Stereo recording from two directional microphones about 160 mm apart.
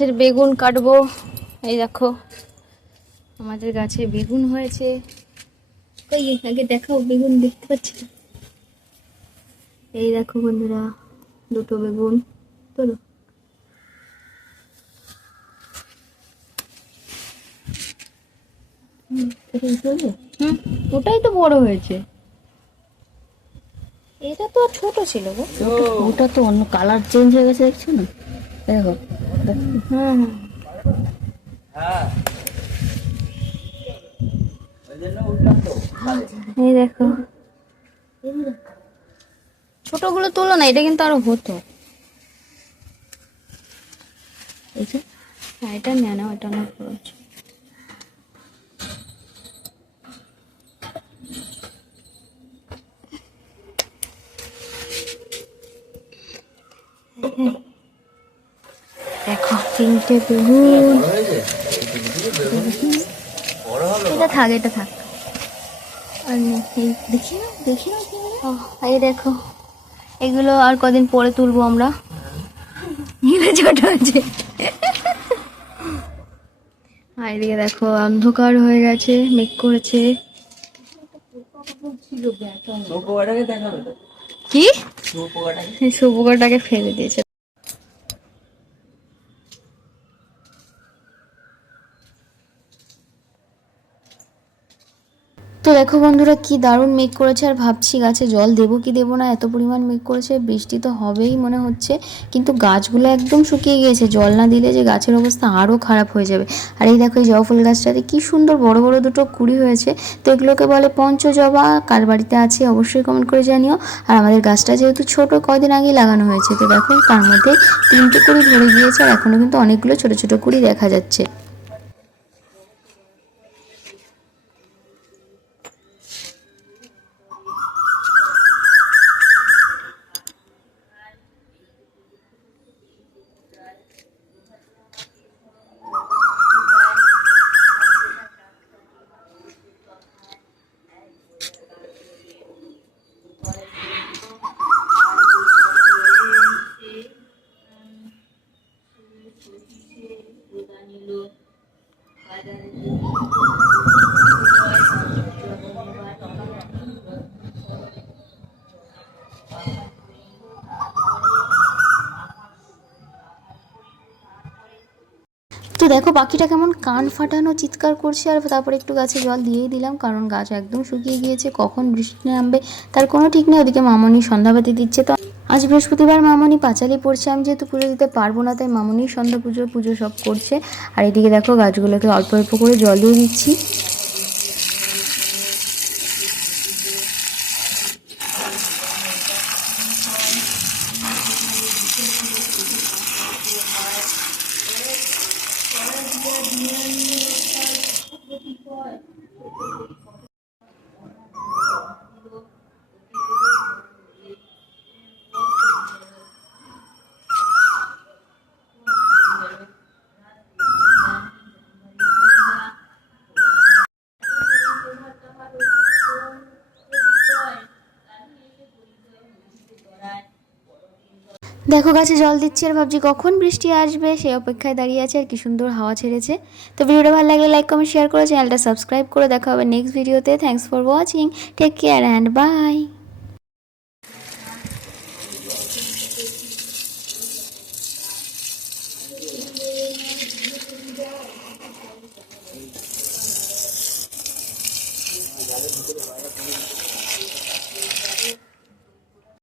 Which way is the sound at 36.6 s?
5° right (ahead or behind).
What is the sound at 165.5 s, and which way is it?
A woman's voice, 30° right (ahead or behind).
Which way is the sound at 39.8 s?
5° left (ahead or behind).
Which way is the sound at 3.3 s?
5° right (ahead or behind).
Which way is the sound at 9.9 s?
10° right (ahead or behind).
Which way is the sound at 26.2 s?
90° left.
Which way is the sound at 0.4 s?
10° left (ahead or behind).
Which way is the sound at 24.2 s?
5° right (ahead or behind).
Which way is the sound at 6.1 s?
40° right (ahead or behind).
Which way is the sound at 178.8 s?
10° right (ahead or behind).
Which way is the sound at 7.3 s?
15° right (ahead or behind).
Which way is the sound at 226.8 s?
30° right (ahead or behind).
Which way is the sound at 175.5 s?
35° right (ahead or behind).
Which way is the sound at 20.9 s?
5° left (ahead or behind).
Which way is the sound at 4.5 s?
15° right (ahead or behind).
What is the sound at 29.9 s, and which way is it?
Speech, 15° right (ahead or behind).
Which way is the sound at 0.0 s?
Centre (ahead or behind).